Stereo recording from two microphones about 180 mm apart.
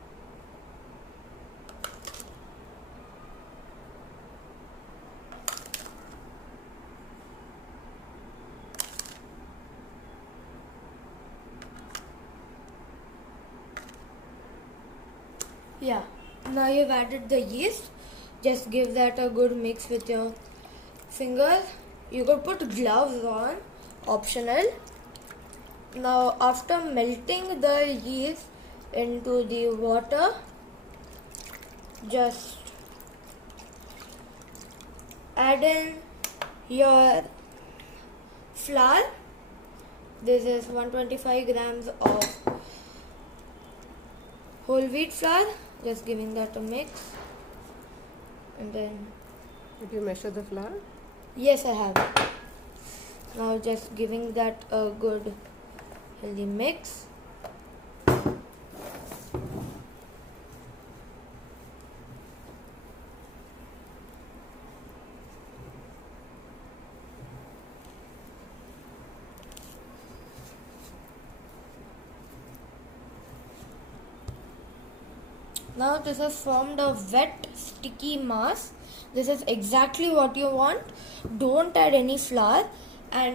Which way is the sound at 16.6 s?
50° right (ahead or behind).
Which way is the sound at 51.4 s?
25° right (ahead or behind).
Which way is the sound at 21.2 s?
40° right (ahead or behind).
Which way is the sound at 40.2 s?
40° right (ahead or behind).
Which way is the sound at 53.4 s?
30° right (ahead or behind).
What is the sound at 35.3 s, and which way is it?
A woman's voice, 35° right (ahead or behind).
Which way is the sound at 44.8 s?
35° right (ahead or behind).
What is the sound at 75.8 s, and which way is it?
A woman's voice, 30° right (ahead or behind).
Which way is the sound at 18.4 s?
35° right (ahead or behind).